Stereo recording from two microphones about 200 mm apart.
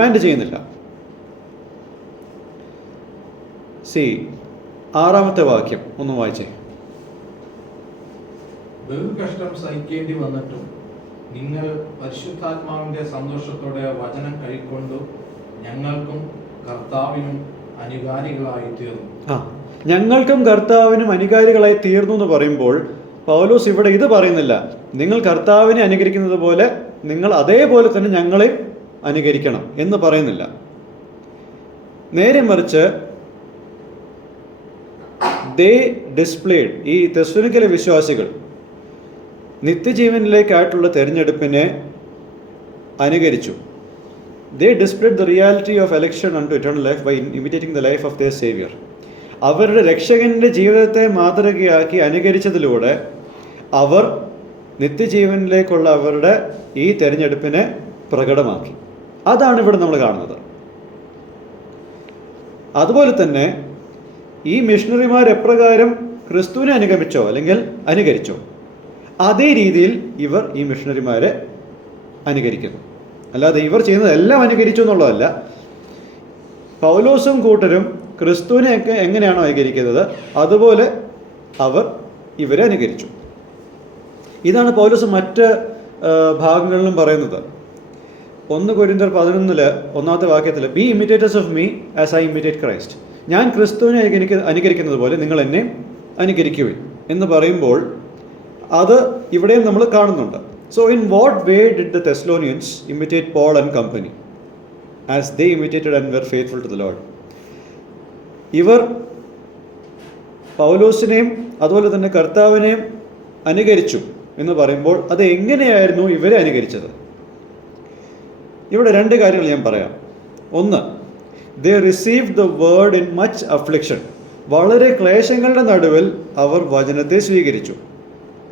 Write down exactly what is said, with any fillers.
Demand ചെയ്യുന്നില്ല. C ആറാമത്തെ വാക്യം ഒന്ന് വായിച്ചേ. ബഹുകഷ്ടം സഹിക്കേണ്ടി വന്നിട്ടും നിങ്ങൾ പരിശുദ്ധാത്മാവിന്റെ സന്തോഷത്തോടെ വചനം കൈക്കൊണ്ടു ഞങ്ങൾക്കും കർത്താവിനും അനുകാരികളായി തീർന്നു. ആ ഞങ്ങൾക്കും കർത്താവിനും അനുകാരികളായി തീർന്നു എന്ന് പറയുമ്പോൾ പൗലോസ് ഇവിടെ ഇത് പറയുന്നില്ല, നിങ്ങൾ കർത്താവിനെ അനുകരിക്കുന്നത് പോലെ നിങ്ങൾ അതേപോലെ തന്നെ ഞങ്ങളെ അനുകരിക്കണം എന്ന് പറയുന്നില്ല. നേരെ മറിച്ച് ദേ ഡിസ്പ്ലേഡ്, ഈ തെസ്സലോനിക്കയിലെ വിശ്വാസികൾ നിത്യജീവനിലേക്കായിട്ടുള്ള തിരഞ്ഞെടുപ്പിനെ അനുകരിച്ചു. ദേ displayed the reality of election un to eternal life by imitating the life of their Xavier. അവരുടെ രക്ഷകന്റെ ജീവിതത്തെ മാതൃകയാക്കി അനുകരിച്ചതിലൂടെ അവർ നിത്യജീവനിലേക്കുള്ള അവരുടെ ഈ തിരഞ്ഞെടുപ്പിനെ പ്രകടമാക്കി. അതാണ് ഇവിടെ നമ്മൾ കാണുന്നത്. അതുപോലെ തന്നെ ഈ മിഷണറിമാർ എപ്രകാരം ക്രിസ്തുവിനെ അനുഗമിച്ചോ അല്ലെങ്കിൽ അനുകരിച്ചോ അതേ രീതിയിൽ ഇവർ ഈ മിഷണറിമാരെ അനുകരിക്കുന്നു. അല്ലാതെ ഇവർ ചെയ്യുന്നത് എല്ലാം അനുകരിച്ചു എന്നുള്ളതല്ല. പൗലോസും കൂട്ടരും ക്രിസ്തുവിനെയൊക്കെ എങ്ങനെയാണോ അനുകരിക്കുന്നത് അതുപോലെ അവർ ഇവരെ അനുകരിച്ചു. ഇതാണ് പൗലോസ് മറ്റ് ഭാഗങ്ങളിലും പറയുന്നത്. ഒന്ന് കൊരിന്ത്യർ പതിനൊന്നില് ഒന്നാമത്തെ വാക്യത്തിൽ B imitators of me as I imitate Christ, ഞാൻ ക്രിസ്തുവിനെ അനുകരിക്ക അനുകരിക്കുന്നത് പോലെ നിങ്ങൾ എന്നെ അനുകരിക്കുവിൻ എന്ന് പറയുമ്പോൾ അത് ഇവിടെയും നമ്മൾ കാണുന്നുണ്ട്. So in what way did the തെസ്സലോനിയൻസ് imitate Paul and company as they imitated and were faithful to the Lord? ഇവർ പൗലോസിനെയും അതുപോലെ തന്നെ കർത്താവിനെയും അനുകരിച്ചു എന്ന് പറയുമ്പോൾ അത് എങ്ങനെയായിരുന്നു ഇവരെ അനുകരിച്ചത്? ഇവിടെ രണ്ട് കാര്യങ്ങൾ ഞാൻ പറയാം. ഒന്ന്, ദേ received the word in much affliction. വളരെ ക്ലേശങ്ങളുടെ നടുവിൽ അവർ വചനത്തെ സ്വീകരിച്ചു.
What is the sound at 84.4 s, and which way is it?
A man's voice, 35° right (ahead or behind).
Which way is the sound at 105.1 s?
35° right (ahead or behind).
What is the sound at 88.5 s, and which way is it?
A man's voice, 30° right (ahead or behind).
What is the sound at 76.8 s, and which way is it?
A man's voice, 30° right (ahead or behind).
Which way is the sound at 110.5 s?
35° right (ahead or behind).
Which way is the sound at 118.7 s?
40° right (ahead or behind).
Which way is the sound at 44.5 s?
35° right (ahead or behind).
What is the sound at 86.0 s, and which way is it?
A man's voice, 25° right (ahead or behind).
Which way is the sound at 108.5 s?
35° right (ahead or behind).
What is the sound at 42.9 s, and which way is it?
Speech, 35° right (ahead or behind).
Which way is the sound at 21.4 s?
30° right (ahead or behind).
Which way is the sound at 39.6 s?
35° right (ahead or behind).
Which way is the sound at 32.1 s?
35° right (ahead or behind).